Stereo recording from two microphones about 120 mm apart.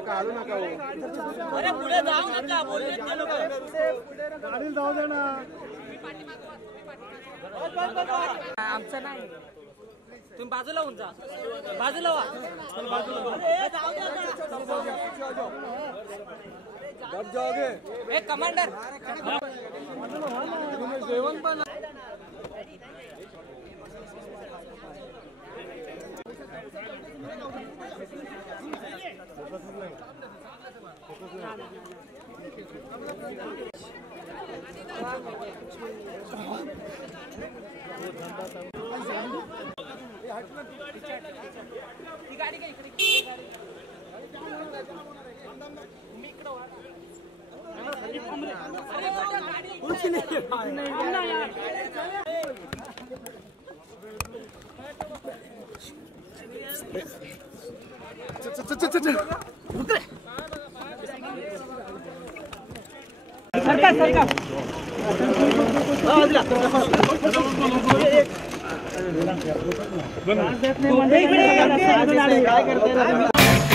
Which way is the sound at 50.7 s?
20° left (ahead or behind).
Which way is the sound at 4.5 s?
40° right (ahead or behind).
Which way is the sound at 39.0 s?
40° right (ahead or behind).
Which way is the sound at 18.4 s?
35° right (ahead or behind).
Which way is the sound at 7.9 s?
65° right (ahead or behind).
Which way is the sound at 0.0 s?
30° right (ahead or behind).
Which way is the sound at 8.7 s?
30° right (ahead or behind).